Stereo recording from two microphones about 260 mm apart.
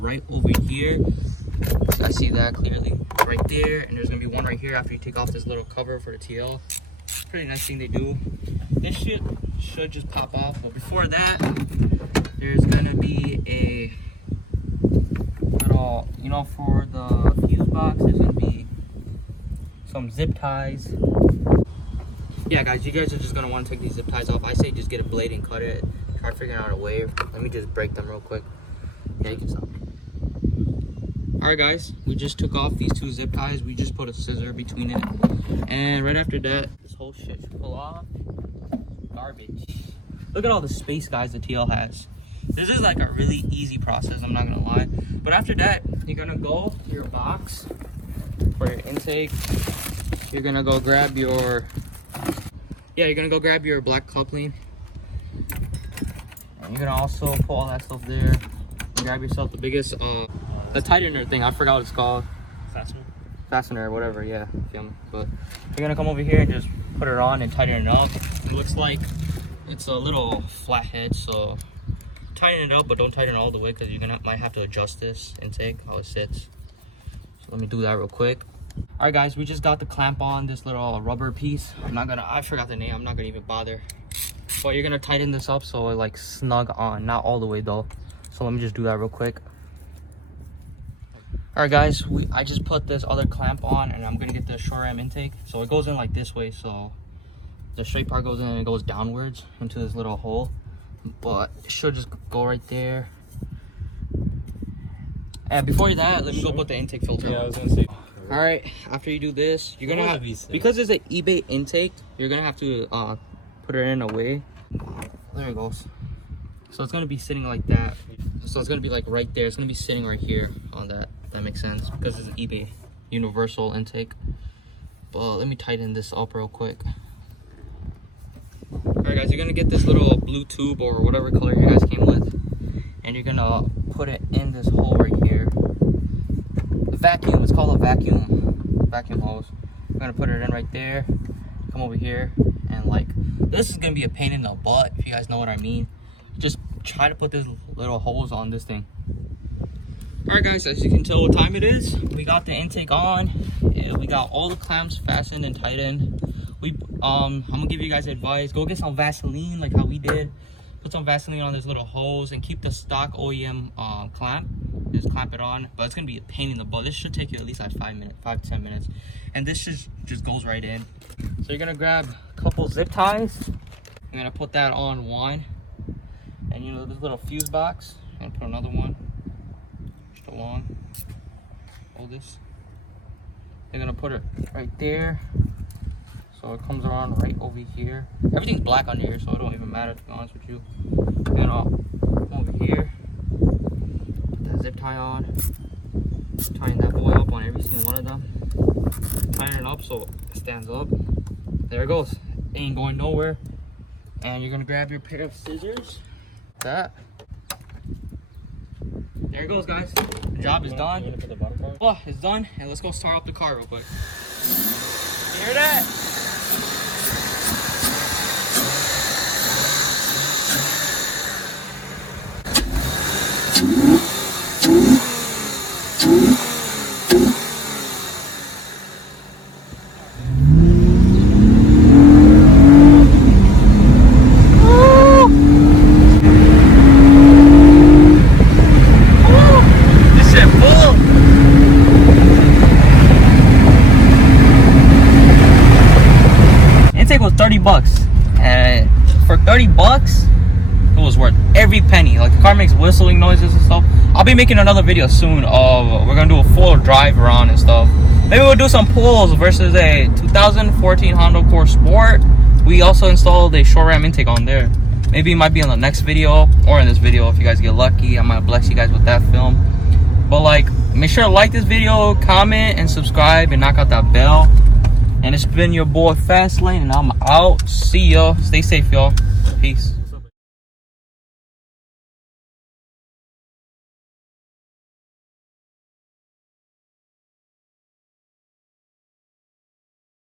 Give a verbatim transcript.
right over here. So I see that clearly right there, and there's gonna be one right here after you take off this little cover for the T L. Pretty nice thing they do. This shit should just pop off, but before that, there's gonna be a little, you know, for the fuse box, there's gonna be some zip ties. Yeah, guys, you guys are just gonna want to take these zip ties off. I say just get a blade and cut it. Try figuring out a way. Let me just break them real quick. Yeah, you can stop. Alright guys, we just took off these two zip ties. We just put a scissor between it. And right after that, this whole shit should pull off. Garbage. Look at all the space, guys, the T L has. This is like a really easy process, I'm not gonna lie. But after that, you're gonna go to your box for your intake. You're gonna go grab your, yeah, you're gonna go grab your black coupling. And you're gonna also pull all that stuff there. Grab yourself the biggest, uh, the tightener thing, I forgot what it's called. Fastener? Fastener or whatever, yeah, feel me. But you're gonna come over here and just put it on and tighten it up. It looks like it's a little flathead, so tighten it up, but don't tighten it all the way because you're gonna might have to adjust this intake, how it sits. So let me do that real quick. All right, guys, we just got the clamp on this little rubber piece. I'm not gonna, I forgot the name, I'm not gonna even bother. But you're gonna tighten this up so it like snug on, not all the way though. So let me just do that real quick. All right, guys, we, I just put this other clamp on and I'm gonna get the Shore-Ram intake. So it goes in like this way, so the straight part goes in and it goes downwards into this little hole. But it should just go right there. And before that, let me go put the intake filter on. Yeah, I was gonna say. All right, after you do this, you're gonna have, because it's an eBay intake, you're gonna have to uh, put it in a way. There it goes. So it's gonna be sitting like that. So it's gonna be like right there. It's gonna be sitting right here on that. That makes sense because it's an eBay universal intake. But let me tighten this up real quick. All right, guys, you're gonna get this little blue tube or whatever color you guys came with, and you're gonna put it in this hole right here. The vacuum. It's called a vacuum. Vacuum hose. You're gonna put it in right there. Come over here and like this is gonna be a pain in the butt if you guys know what I mean. Just try to put this little holes on this thing. All right, guys, as you can tell what time it is, we got the intake on and we got all the clamps fastened and tightened. We um I'm gonna give you guys advice. Go get some Vaseline like how we did. Put some Vaseline on this little hose and keep the stock O E M uh, clamp. Just clamp it on, but it's gonna be a pain in the butt. This should take you at least like five minutes, five to ten minutes, and this just just goes right in. So you're gonna grab a couple zip ties. You're gonna put that on one. And you know this little fuse box, I'm gonna put another one just along. Hold this. They're gonna put it right there, so it comes around right over here. Everything's black under here, so it don't even matter to be honest with you. Then I'll come over here, put that zip tie on, tying that boy up on every single one of them, tying it up so it stands up. There it goes. It ain't going nowhere. And you're gonna grab your pair of scissors. That there it goes, guys. The job is done. Well, it's done, and let's go start up the car real quick. You hear that? Was thirty bucks, and for thirty bucks it was worth every penny. Like the car makes whistling noises and stuff. I'll be making another video soon of we're gonna do a full drive around and stuff. Maybe we'll do some pulls versus a two thousand fourteen Honda Accord Sport. We also installed a Shore-Ram intake on there. Maybe it might be on the next video or in this video if you guys get lucky. I might bless you guys with that film. But like, make sure to like this video, comment, and subscribe, and knock out that bell. And it's been your boy Fastlane, and I'm out. See y'all. Stay safe, y'all. Peace.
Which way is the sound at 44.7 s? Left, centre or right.
Right.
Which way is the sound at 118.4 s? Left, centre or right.
Centre.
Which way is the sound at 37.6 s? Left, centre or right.
Centre.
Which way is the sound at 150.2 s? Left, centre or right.
Right.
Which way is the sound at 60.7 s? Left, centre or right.
Centre.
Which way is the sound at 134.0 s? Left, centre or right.
Centre.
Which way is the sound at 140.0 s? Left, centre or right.
Centre.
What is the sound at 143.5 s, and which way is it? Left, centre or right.
Speech, right.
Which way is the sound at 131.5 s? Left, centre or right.
Centre.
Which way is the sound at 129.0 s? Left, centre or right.
Right.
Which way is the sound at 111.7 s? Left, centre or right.
Centre.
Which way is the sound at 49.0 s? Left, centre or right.
Centre.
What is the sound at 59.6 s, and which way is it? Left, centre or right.
Speech, right.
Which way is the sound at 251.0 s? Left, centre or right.
Centre.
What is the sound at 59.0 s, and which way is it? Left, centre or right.
Speech, centre.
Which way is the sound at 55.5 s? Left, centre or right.
Centre.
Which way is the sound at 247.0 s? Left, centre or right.
Centre.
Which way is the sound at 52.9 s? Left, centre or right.
Right.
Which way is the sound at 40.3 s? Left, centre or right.
Right.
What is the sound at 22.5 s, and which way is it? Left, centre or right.
Speech, right.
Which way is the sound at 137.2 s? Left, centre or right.
Centre.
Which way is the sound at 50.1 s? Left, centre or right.
Centre.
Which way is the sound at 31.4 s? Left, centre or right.
Right.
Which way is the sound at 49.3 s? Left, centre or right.
Centre.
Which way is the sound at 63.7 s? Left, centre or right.
Centre.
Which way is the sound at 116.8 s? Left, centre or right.
Right.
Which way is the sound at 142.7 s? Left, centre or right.
Centre.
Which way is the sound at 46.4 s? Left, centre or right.
Right.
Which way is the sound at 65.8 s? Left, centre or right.
Centre.